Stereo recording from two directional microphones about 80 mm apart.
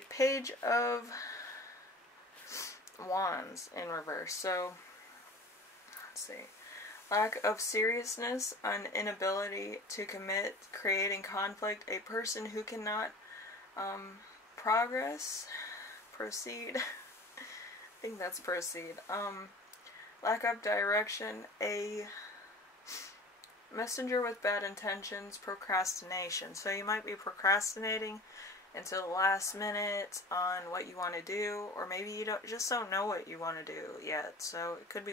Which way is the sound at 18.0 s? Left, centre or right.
Left.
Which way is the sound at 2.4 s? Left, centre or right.
Left.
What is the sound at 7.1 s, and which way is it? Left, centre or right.
Speech, left.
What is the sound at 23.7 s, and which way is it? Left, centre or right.
Speech, left.